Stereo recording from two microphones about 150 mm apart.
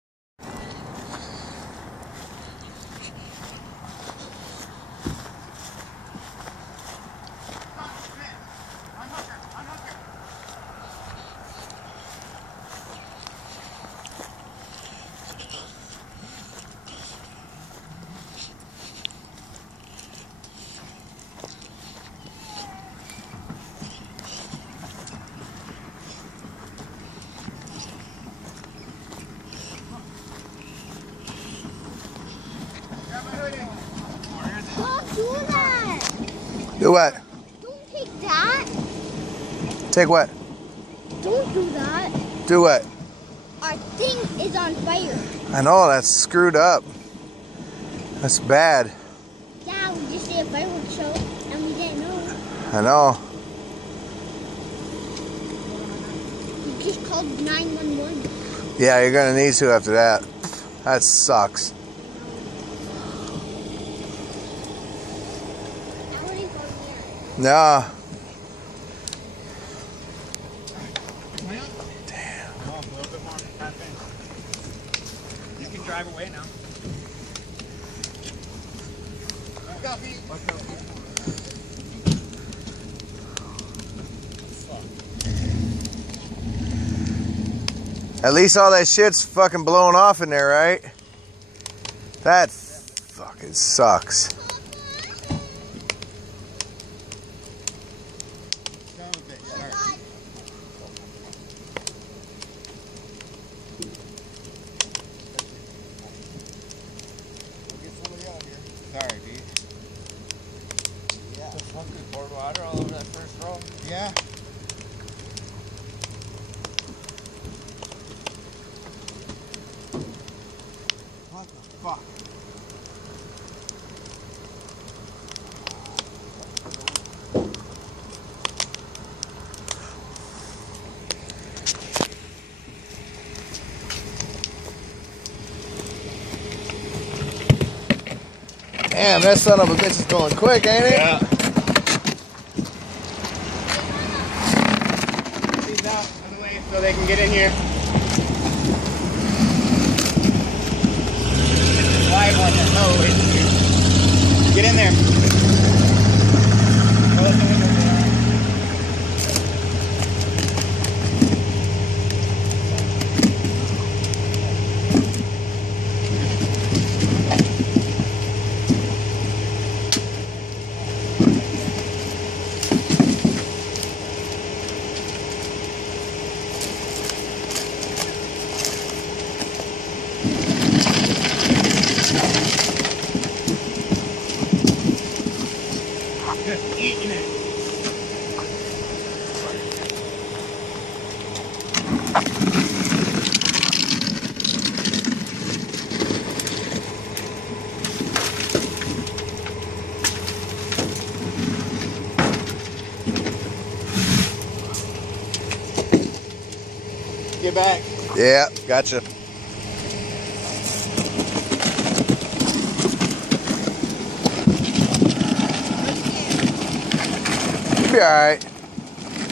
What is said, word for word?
Do what? Don't take that. Take what? Don't do that. Do what? Our thing is on fire. I know, that's screwed up. That's bad. Yeah, we just did a fireworks show and we didn't know. I know. We just called nine one one. Yeah, you're going to need to after that. That sucks. No. Damn. Come on, a little bit more. You can drive away now. Let's go, Pete. Let's go, Pete. At least all that shit's fucking blown off in there, right? That fucking sucks. Sorry, Pete. Yeah. The fucking poured water all over that first row. Yeah. What the fuck? Damn, that son of a bitch is going quick, ain't it? Yeah. These out of the way so they can get in here. It's a live one. Oh, wait. Get in there. Roll up the window there. Eating it. Get back. Yeah, gotcha. Be all right.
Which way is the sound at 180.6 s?
5° right (ahead or behind).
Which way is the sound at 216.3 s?
Centre (ahead or behind).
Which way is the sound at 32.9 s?
10° right (ahead or behind).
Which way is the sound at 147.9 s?
50° left (ahead or behind).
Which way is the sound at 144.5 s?
20° right (ahead or behind).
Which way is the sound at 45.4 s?
5° right (ahead or behind).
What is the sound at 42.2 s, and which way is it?
Vehicle, 40° right (ahead or behind).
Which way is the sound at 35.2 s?
30° right (ahead or behind).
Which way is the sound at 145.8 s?
60° left (ahead or behind).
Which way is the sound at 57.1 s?
75° right (ahead or behind).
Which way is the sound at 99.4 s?
90° right.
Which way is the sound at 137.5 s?
55° right (ahead or behind).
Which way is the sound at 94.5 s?
90° right.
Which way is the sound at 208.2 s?
Centre (ahead or behind).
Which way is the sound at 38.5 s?
20° right (ahead or behind).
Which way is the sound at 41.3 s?
30° right (ahead or behind).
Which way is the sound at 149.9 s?
5° left (ahead or behind).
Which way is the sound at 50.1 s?
90° right.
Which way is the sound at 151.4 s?
50° right (ahead or behind).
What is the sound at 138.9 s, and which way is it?
Speech, 10° left (ahead or behind).